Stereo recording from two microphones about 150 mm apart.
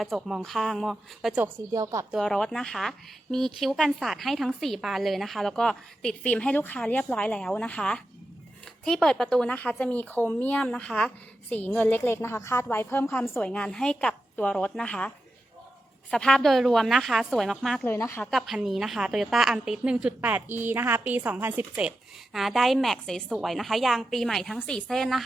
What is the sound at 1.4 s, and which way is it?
A woman's voice, 20° right (ahead or behind).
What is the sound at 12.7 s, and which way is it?
A woman's voice, 15° left (ahead or behind).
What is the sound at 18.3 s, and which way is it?
A woman's voice, centre (ahead or behind).